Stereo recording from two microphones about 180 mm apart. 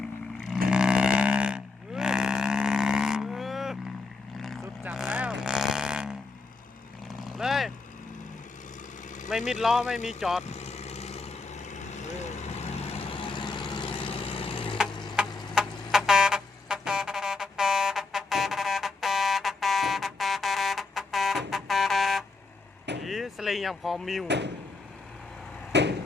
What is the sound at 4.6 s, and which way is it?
Vehicle, 10° right (ahead or behind).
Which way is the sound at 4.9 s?
5° right (ahead or behind).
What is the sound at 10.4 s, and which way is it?
Vehicle, 35° left (ahead or behind).